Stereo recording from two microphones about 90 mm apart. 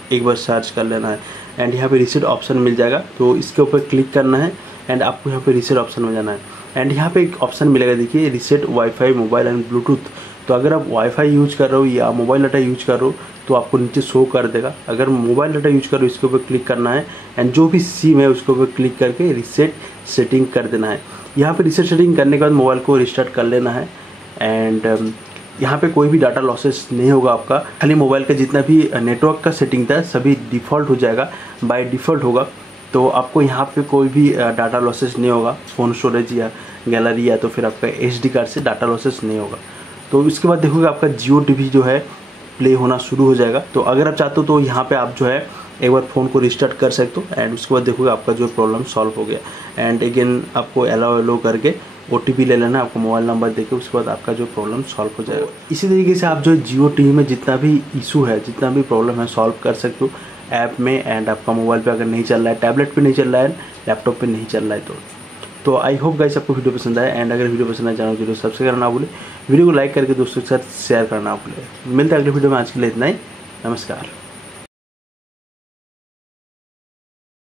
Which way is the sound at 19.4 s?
20° right (ahead or behind).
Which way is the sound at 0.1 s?
50° right (ahead or behind).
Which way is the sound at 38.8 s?
15° right (ahead or behind).